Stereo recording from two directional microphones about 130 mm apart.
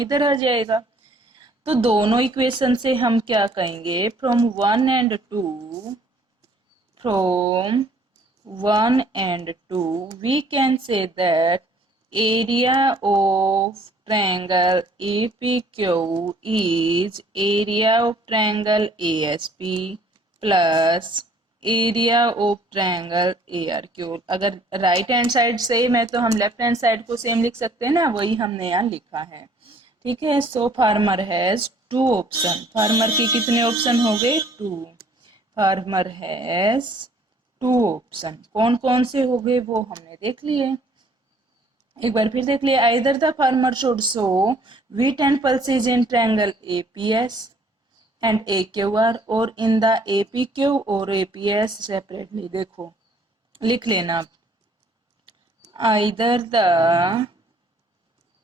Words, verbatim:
इधर आ जाएगा। तो दोनों इक्वेशन से हम क्या कहेंगे, from one and to from one and to we can say that area of triangle A P Q is area of triangle A S P plus area of triangle A R Q। अगर right hand side same है तो हम left hand side को same लिख सकते हैं ना, वही हमने यहाँ लिखा है। ठीक है, सो farmer has to option. Farmer के कितने ऑप्शन हो गए, to. Farmer has to option, कौन कौन से हो गए वो हमने देख लिए। एक बार फिर देख लिए, either the farmer should show wheat and pulses in triangle A P S and A Q R और in the A P Q और A P S separately। देखो लिख लेना, आइदर द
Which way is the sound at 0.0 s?
30° right (ahead or behind).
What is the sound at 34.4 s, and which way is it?
A woman's voice, 25° right (ahead or behind).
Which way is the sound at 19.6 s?
40° right (ahead or behind).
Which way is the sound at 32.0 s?
25° right (ahead or behind).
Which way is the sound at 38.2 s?
40° right (ahead or behind).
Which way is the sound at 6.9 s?
35° right (ahead or behind).